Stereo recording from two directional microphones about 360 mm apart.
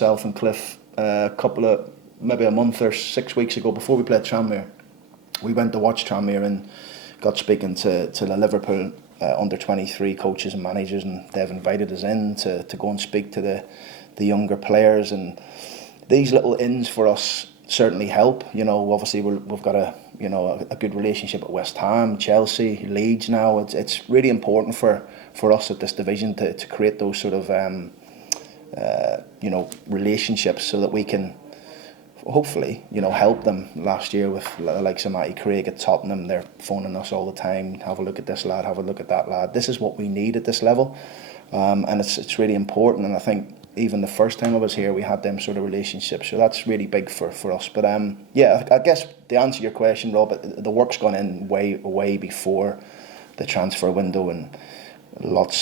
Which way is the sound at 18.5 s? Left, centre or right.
Centre.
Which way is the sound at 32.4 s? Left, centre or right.
Centre.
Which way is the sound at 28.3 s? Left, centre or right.
Centre.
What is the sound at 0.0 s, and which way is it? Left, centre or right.
Speech, centre.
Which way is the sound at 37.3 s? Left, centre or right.
Centre.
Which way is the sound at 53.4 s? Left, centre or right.
Centre.